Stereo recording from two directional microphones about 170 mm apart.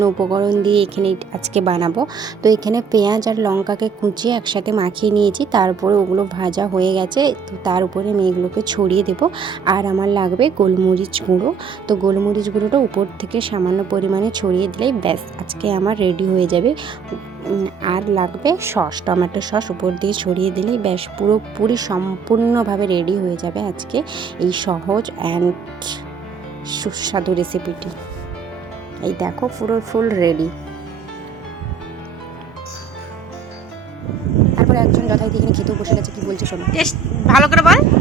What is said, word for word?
উপকরণ দিয়ে এখানে আজকে বানাবো। তো এখানে পেঁয়াজ আর লঙ্কাকে কুচিয়ে একসাথে মাখিয়ে নিয়েছি, তারপরে ওগুলো ভাজা হয়ে গেছে। তো তার উপরে আমি এগুলোকে ছড়িয়ে দেবো। আর আমার লাগবে গোলমরিচ গুঁড়ো। তো গোলমরিচ গুঁড়োটা উপর থেকে সামান্য পরিমাণে ছড়িয়ে দিলেই ব্যাস আজকে আমার রেডি হয়ে যাবে। আর লাগবে সস, টমেটো সস উপর দিয়ে ছড়িয়ে দিলেই ব্যাস পুরোপুরি সম্পূর্ণভাবে রেডি হয়ে যাবে আজকে এই সহজ অ্যান্ড সুস্বাদু রেসিপিটি। এই দেখো পুরো ফুল রেডি। তারপরে একজন যথারীতি এখানে খেতেও বসে গেছে। কি বলছে শোনো, ভালো করে বল।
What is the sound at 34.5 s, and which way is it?
Speech, 20° right (ahead or behind).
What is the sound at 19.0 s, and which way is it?
Speech, 25° right (ahead or behind).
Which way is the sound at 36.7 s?
Centre (ahead or behind).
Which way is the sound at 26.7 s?
25° right (ahead or behind).